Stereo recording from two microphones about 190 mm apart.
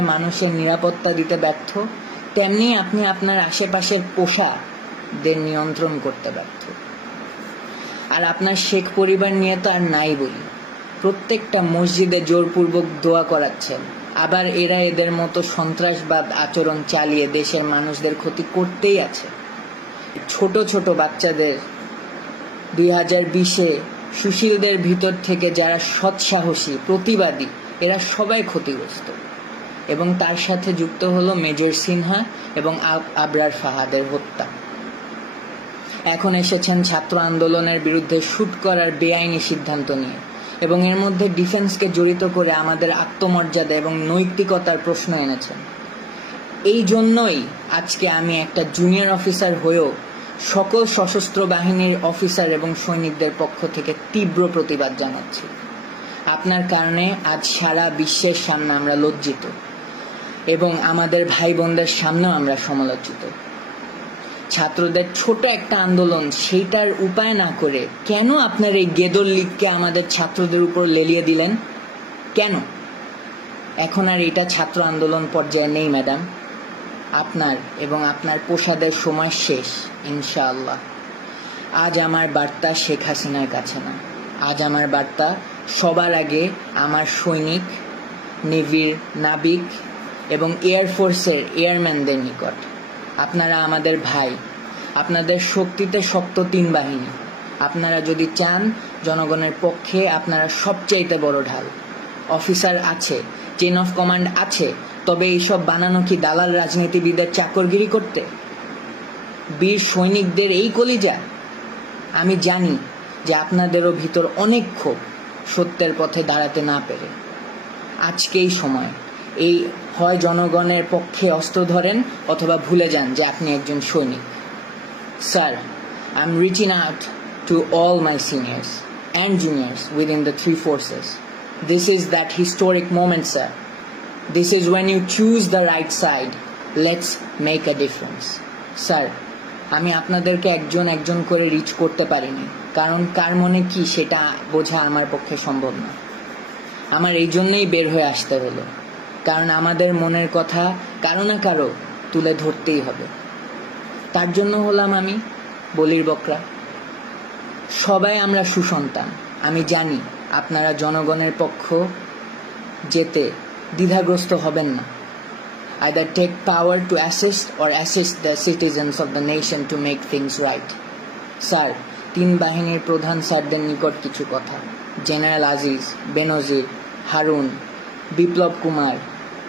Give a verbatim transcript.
মানুষের নিরাপত্তা দিতে ব্যর্থ, তেমনি আপনি আপনার আশেপাশের পোষাদের নিয়ন্ত্রণ করতে ব্যর্থ। আর আপনার শেখ পরিবার নিয়ে তো আর নাই বলি, প্রত্যেকটা মসজিদে জোরপূর্বক দোয়া করাচ্ছেন, আবার এরা এদের মতো সন্ত্রাসবাদ আচরণ চালিয়ে দেশের মানুষদের ক্ষতি করতেই আছে। ছোট ছোট বাচ্চাদের দুই হাজার বিশে সুশীলদের ভিতর থেকে যারা সৎসাহসী প্রতিবাদী, এরা সবাই ক্ষতিগ্রস্ত। এবং তার সাথে যুক্ত হলো মেজর সিনহা এবং আবরার ফাহাদের হত্যা। এখন এসেছেন ছাত্র আন্দোলনের বিরুদ্ধে শুট করার বেআইনি সিদ্ধান্ত নিয়ে, এবং এর মধ্যে ডিফেন্সকে জড়িত করে আমাদের আত্মমর্যাদা এবং নৈতিকতার প্রশ্ন এনেছেন। এই জন্যই আজকে আমি একটা জুনিয়র অফিসার হয়েও সকল সশস্ত্র বাহিনীর অফিসার এবং সৈনিকদের পক্ষ থেকে তীব্র প্রতিবাদ জানাচ্ছি। আপনার কারণে আজ সারা বিশ্বের সামনে আমরা লজ্জিত এবং আমাদের ভাই বোনদের সামনেও আমরা সমালোচিত। ছাত্রদের ছোট একটা আন্দোলন, সেইটার উপায় না করে কেন আপনার এই গেদর লীগকে আমাদের ছাত্রদের উপর লেলিয়ে দিলেন? কেন? এখন আর এটা ছাত্র আন্দোলন পর্যায়ে নেই ম্যাডাম, আপনার এবং আপনার পোষাদের সময় শেষ ইনশাআল্লাহ। আজ আমার বার্তা শেখ হাসিনার কাছে না, আজ আমার বার্তা সবার আগে আমার সৈনিক, নেভির নাবিক এবং এয়ারফোর্সের এয়ারম্যানদের নিকট। আপনারা আমাদের ভাই, আপনাদের শক্তিতে শক্ত তিন বাহিনী। আপনারা যদি চান জনগণের পক্ষে, আপনারা সবচাইতে বড় ঢাল। অফিসার আছে, চেইন অফ কমান্ড আছে, তবে এইসব বানানো কি দালাল রাজনীতিবিদের চাকরগিরি করতে? বীর সৈনিকদের এই কলিজা? আমি জানি যে আপনাদেরও ভিতর অনেক ক্ষোভ, সত্যের পথে দাঁড়াতে না পেরে। আজকেই সময়, এই হয় জনগণের পক্ষে অস্ত্র ধরেন অথবা ভুলে যান যে আপনি একজন সৈনিক। Sir, I am reaching out to all my seniors and juniors within the three forces. This is that historic moment, sir. This is when you choose the right side. Let's make a difference. Sir, আমি আপনাদেরকে একজন একজন করে rich করতে পারিনি, কারণ কার মনে কি সেটা বোঝা আমার পক্ষে সম্ভব না। আমার এই জন্যই বের হয়ে আসতে হলো, কারণ আমাদের মনের কথা কারো না কারো তুলে ধরতেই হবে। তার জন্য হলাম আমি বলির বকরা। সবাই আমরা সুসন্তান। আমি জানি আপনারা জনগণের পক্ষ যেতে দ্বিধাগ্রস্ত হবেন না। Either take power to assist or assist the citizens of the nation to make things right. Sir, তিন বাহিনীর প্রধান স্যারদের নিকট কিছু কথা। জেনারেল আজিজ, বেনজির, হারুন, বিপ্লব কুমার,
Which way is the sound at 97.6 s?
25° left (ahead or behind).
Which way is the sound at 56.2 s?
25° left (ahead or behind).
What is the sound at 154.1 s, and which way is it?
Speech, 25° left (ahead or behind).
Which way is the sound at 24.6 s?
30° right (ahead or behind).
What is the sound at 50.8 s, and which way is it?
Speech, 25° left (ahead or behind).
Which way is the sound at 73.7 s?
25° left (ahead or behind).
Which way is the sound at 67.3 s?
30° left (ahead or behind).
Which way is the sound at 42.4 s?
25° left (ahead or behind).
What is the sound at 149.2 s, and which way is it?
Speech, 25° left (ahead or behind).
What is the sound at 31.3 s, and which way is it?
Speech, 25° left (ahead or behind).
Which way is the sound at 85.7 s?
25° left (ahead or behind).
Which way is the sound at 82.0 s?
30° left (ahead or behind).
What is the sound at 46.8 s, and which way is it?
Speech, 25° left (ahead or behind).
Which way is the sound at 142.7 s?
25° left (ahead or behind).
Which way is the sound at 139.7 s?
25° left (ahead or behind).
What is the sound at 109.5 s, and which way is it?
Speech, 25° left (ahead or behind).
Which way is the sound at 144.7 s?
25° left (ahead or behind).